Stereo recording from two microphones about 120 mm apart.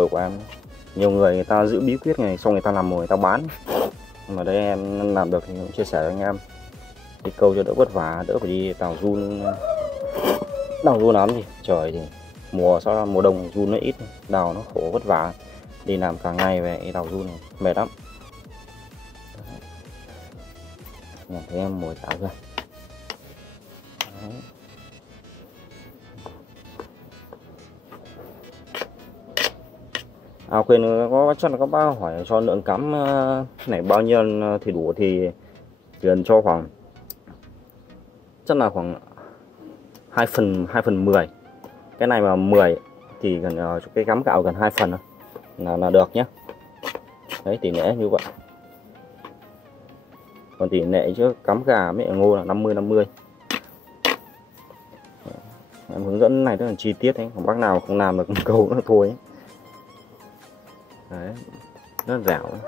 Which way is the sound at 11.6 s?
40° right (ahead or behind).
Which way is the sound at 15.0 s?
40° right (ahead or behind).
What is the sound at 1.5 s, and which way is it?
Speech, 15° right (ahead or behind).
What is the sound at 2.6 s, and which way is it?
Speech, 5° right (ahead or behind).